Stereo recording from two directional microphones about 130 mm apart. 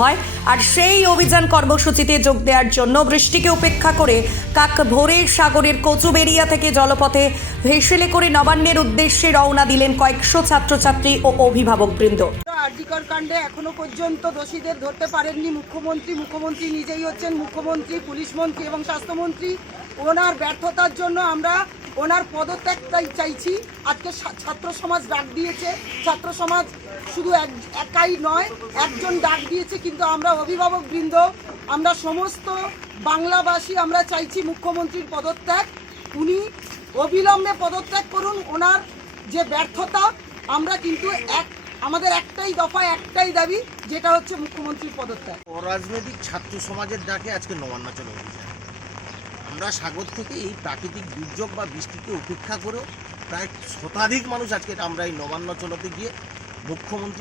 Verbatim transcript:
হয়। আর সেই অভিযান কর্মসূচিতে যোগ দেওয়ার জন্য বৃষ্টিকে উপেক্ষা করে কাক ভোরে সাগরের কচুবেড়িয়া থেকে জলপথে ভেসেলে করে নবান্নের উদ্দেশ্যে রওনা দিলেন কয়েকশো ছাত্রছাত্রী ও অভিভাবকবৃন্দ। আরজিকর কাণ্ডে এখনো পর্যন্ত দোষীদের ধরতে পারেননি মুখ্যমন্ত্রী। মুখ্যমন্ত্রী নিজেই হচ্ছেন মুখ্যমন্ত্রী, পুলিশ মন্ত্রী এবং স্বাস্থ্যমন্ত্রী। ওনার ব্যর্থতার জন্য আমরা ওনার পদত্যাগটাই চাইছি। আজকে ছাত্র সমাজ ডাক দিয়েছে, ছাত্র সমাজ শুধু এক একাই নয়, একজন ডাক দিয়েছে, কিন্তু আমরা অভিভাবকবৃন্দ, আমরা সমস্ত বাংলাবাসী আমরা চাইছি মুখ্যমন্ত্রীর পদত্যাগ। উনি অবিলম্বে পদত্যাগ করুন। ওনার যে ব্যর্থতা, আমরা কিন্তু এক আমাদের একটাই দফা, একটাই দাবি, যেটা হচ্ছে মুখ্যমন্ত্রীর পদত্যাগ। অরাজনৈতিক ছাত্র সমাজের ডাকে আজকে নবান্ন চলে গেছে। আমরা সাগর থেকে এই প্রাকৃতিক দুর্যোগ বা বৃষ্টিকে উপেক্ষা করেও প্রায় শতাধিক মানুষ আজকে আমরা এই নবান্ন চলাতে গিয়ে মুখ্যমন্ত্রী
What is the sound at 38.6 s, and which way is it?
A woman's voice, 40° right (ahead or behind).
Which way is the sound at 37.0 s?
40° right (ahead or behind).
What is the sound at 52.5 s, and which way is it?
Speech, 45° right (ahead or behind).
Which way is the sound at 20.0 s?
35° right (ahead or behind).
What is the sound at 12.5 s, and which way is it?
Speech, 40° right (ahead or behind).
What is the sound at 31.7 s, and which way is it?
A woman's voice, 40° right (ahead or behind).